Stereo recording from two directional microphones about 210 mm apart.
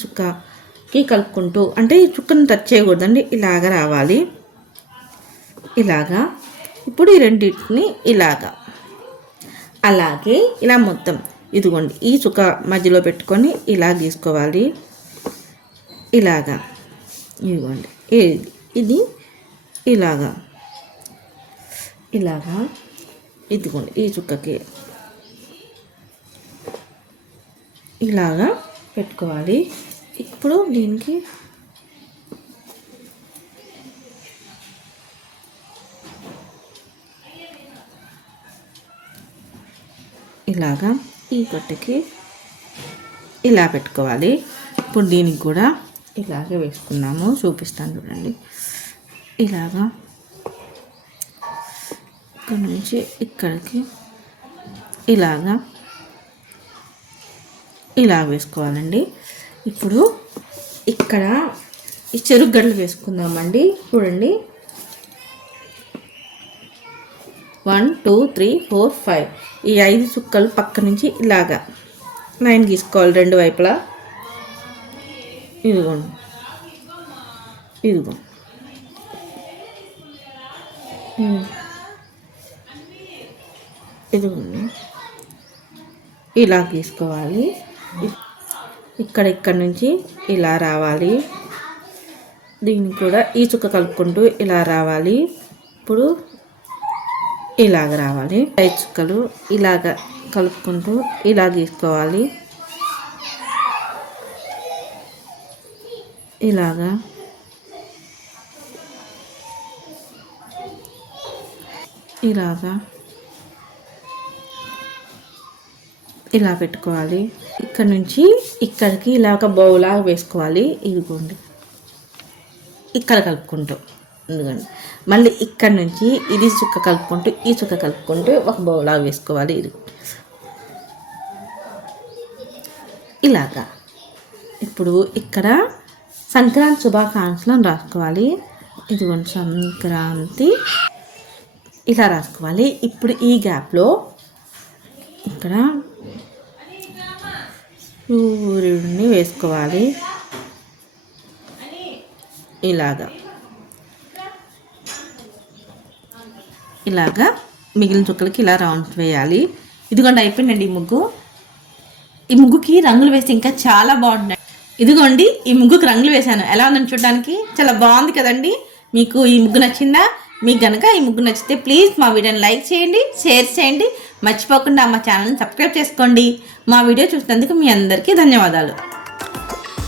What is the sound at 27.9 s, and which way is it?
Speech, 50° right (ahead or behind).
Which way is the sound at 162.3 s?
35° right (ahead or behind).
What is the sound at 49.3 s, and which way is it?
Speech, 50° right (ahead or behind).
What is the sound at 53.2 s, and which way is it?
Speech, 50° right (ahead or behind).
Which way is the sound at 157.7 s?
50° right (ahead or behind).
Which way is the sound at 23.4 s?
50° right (ahead or behind).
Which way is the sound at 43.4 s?
50° right (ahead or behind).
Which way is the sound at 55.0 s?
50° right (ahead or behind).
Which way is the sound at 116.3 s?
50° right (ahead or behind).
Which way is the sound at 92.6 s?
50° right (ahead or behind).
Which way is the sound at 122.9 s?
45° right (ahead or behind).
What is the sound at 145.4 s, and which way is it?
A woman's voice, 55° right (ahead or behind).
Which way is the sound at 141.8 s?
50° right (ahead or behind).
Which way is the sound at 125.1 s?
50° right (ahead or behind).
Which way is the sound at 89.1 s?
45° right (ahead or behind).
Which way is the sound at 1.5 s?
50° right (ahead or behind).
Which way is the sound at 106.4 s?
45° right (ahead or behind).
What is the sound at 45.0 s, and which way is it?
Speech, 45° right (ahead or behind).